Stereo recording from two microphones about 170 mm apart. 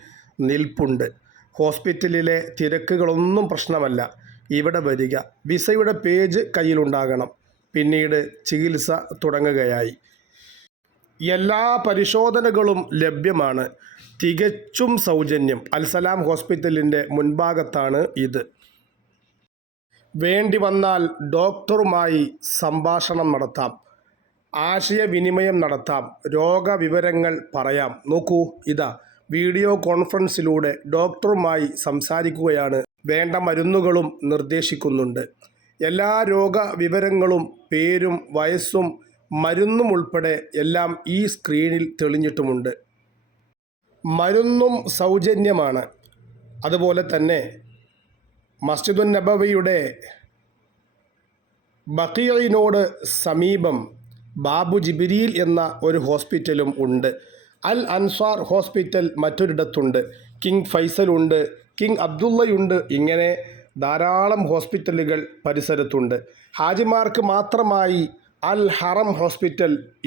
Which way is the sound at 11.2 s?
40° right (ahead or behind).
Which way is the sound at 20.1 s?
40° right (ahead or behind).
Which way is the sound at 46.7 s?
40° right (ahead or behind).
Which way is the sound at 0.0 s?
45° right (ahead or behind).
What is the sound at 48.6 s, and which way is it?
A man's voice, 40° right (ahead or behind).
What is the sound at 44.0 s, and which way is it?
A man's voice, 40° right (ahead or behind).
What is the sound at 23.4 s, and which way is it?
A man's voice, 40° right (ahead or behind).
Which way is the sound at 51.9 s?
40° right (ahead or behind).